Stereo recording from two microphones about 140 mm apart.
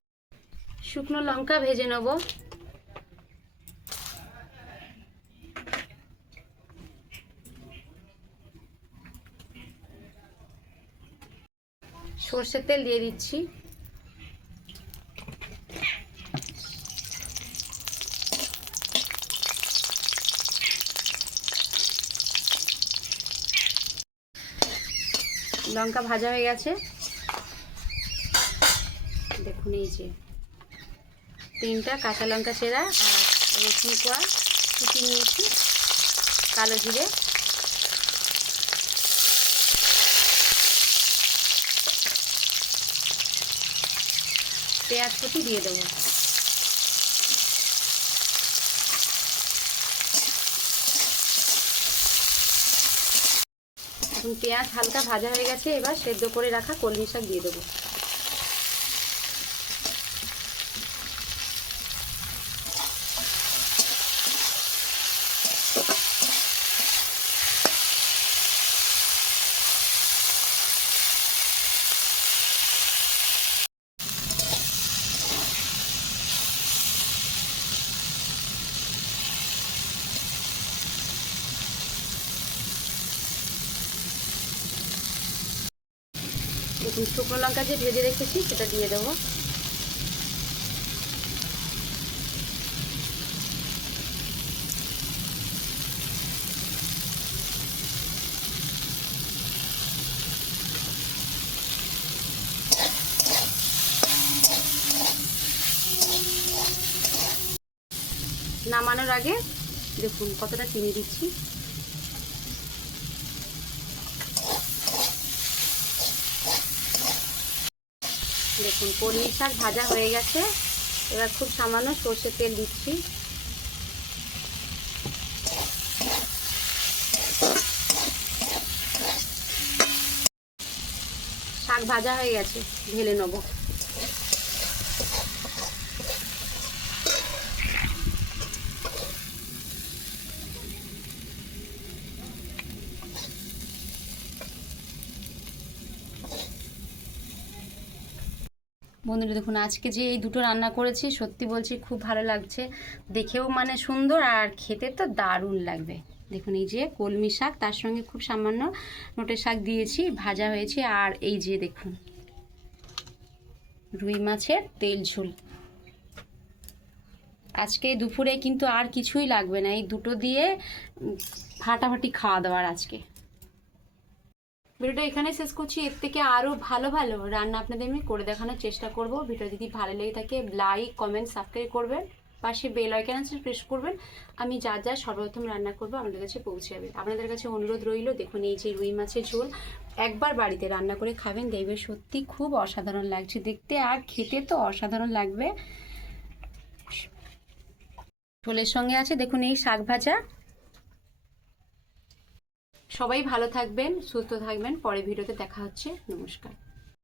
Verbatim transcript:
শুকনো লঙ্কা ভেজে নেব। সরষের তেল দিয়ে দিচ্ছি। লঙ্কা ভাজা হয়ে গেছে, দেখুন এই যে তিনটা কাঁচা লঙ্কা চেরা আর রসুন কোয়া কুচি নিয়েছি, কালো জিরে, পেঁয়াজ কুচি দিয়ে দেবো। এখন পেঁয়াজ হালকা ভাজা হয়ে গেছে, এবার সেদ্ধ করে রাখা কলমি শাক দিয়ে দেবো। দেখুন শুকনো লঙ্কা যে ভেজে রেখেছি সেটা দিয়ে দেবো। নামানোর আগে দেখুন কতটা চিনি দিচ্ছি। দেখুন কলমি শাক ভাজা হয়ে গেছে, এবার খুব সামান্য সরষের তেল দিচ্ছি। শাক ভাজা হয়ে গেছে, ঢেলে নেব। বন্ধুরা দেখুন আজকে যে এই দুটো রান্না করেছি সত্যি বলছি খুব ভালো লাগছে, দেখেও মানে সুন্দর আর খেতে তো দারুণ লাগবে। দেখুন এই যে কলমি শাক, তার সঙ্গে খুব সামান্য নোটের শাক দিয়েছি, ভাজা হয়েছে। আর এই যে দেখুন রুই মাছের তেল ঝোল। আজকে দুপুরে কিন্তু আর কিছুই লাগবে না, এই দুটো দিয়ে ফাটাফাটি খাওয়া দাওয়ার আজকে। ভিডিওটা এখানে শেষ করছি, এর থেকে আরও ভালো ভালো রান্না আপনাদের আমি করে দেখানোর চেষ্টা করব। ভিডিও যদি ভালো লেগে থাকে লাইক কমেন্ট সাবস্ক্রাইব করবেন, পাশে বেল আইকন আছে প্রেস করবেন। আমি যা যা সর্বপ্রথম রান্না করবো আপনাদের কাছে পৌঁছে যাবে। আপনাদের কাছে অনুরোধ রইল, দেখুন এই যে রুই মাছের ঝোল একবার বাড়িতে রান্না করে খাবেন, দেখবে সত্যি খুব অসাধারণ লাগছে দেখতে, আর খেতে তো অসাধারণ লাগবে। ঝোলের সঙ্গে আছে দেখুন এই শাক ভাজা। সবাই ভালো থাকবেন, সুস্থ থাকবেন, পরে ভিডিওতে দেখা হচ্ছে। নমস্কার।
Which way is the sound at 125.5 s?
40° left (ahead or behind).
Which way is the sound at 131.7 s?
5° left (ahead or behind).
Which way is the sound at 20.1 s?
25° left (ahead or behind).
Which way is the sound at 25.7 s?
10° left (ahead or behind).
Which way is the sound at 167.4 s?
40° left (ahead or behind).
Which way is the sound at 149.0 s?
35° left (ahead or behind).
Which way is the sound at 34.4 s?
30° left (ahead or behind).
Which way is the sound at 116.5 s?
30° left (ahead or behind).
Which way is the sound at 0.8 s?
10° left (ahead or behind).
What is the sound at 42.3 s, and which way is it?
Frying, 30° left (ahead or behind).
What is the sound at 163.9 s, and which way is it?
Speech, 25° left (ahead or behind).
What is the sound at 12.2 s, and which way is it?
Speech, 25° left (ahead or behind).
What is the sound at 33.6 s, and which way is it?
Frying, 40° left (ahead or behind).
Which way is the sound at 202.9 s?
5° left (ahead or behind).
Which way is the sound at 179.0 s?
10° left (ahead or behind).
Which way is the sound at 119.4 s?
15° left (ahead or behind).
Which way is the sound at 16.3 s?
60° left (ahead or behind).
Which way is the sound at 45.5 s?
35° left (ahead or behind).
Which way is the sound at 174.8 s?
10° left (ahead or behind).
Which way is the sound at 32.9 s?
35° left (ahead or behind).